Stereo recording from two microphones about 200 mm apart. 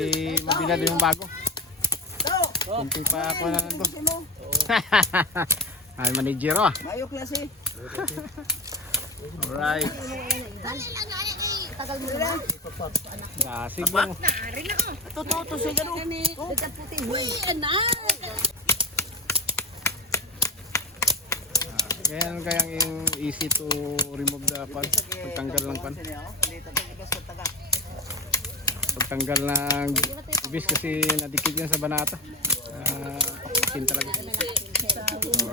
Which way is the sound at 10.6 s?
15° right (ahead or behind).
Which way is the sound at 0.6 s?
Centre (ahead or behind).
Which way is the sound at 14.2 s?
45° right (ahead or behind).